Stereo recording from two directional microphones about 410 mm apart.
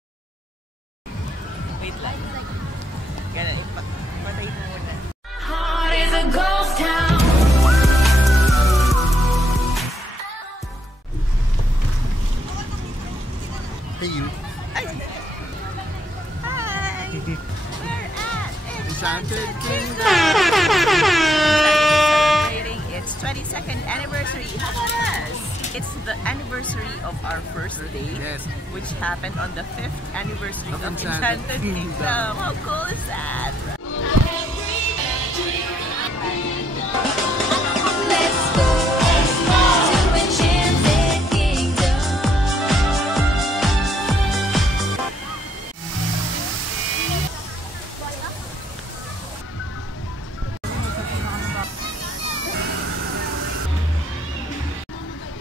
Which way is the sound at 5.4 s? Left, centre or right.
Centre.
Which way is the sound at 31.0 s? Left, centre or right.
Centre.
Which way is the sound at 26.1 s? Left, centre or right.
Centre.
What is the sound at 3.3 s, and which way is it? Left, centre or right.
Speech, centre.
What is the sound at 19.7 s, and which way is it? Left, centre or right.
Air horn, centre.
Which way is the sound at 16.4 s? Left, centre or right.
Centre.